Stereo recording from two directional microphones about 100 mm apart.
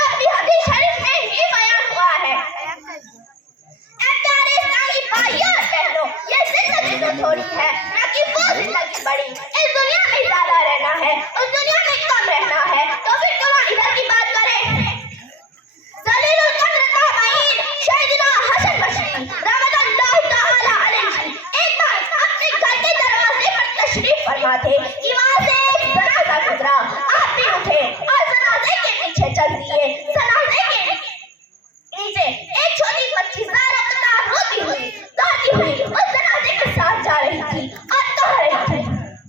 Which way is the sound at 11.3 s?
25° left (ahead or behind).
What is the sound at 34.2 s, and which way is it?
Children playing, 20° left (ahead or behind).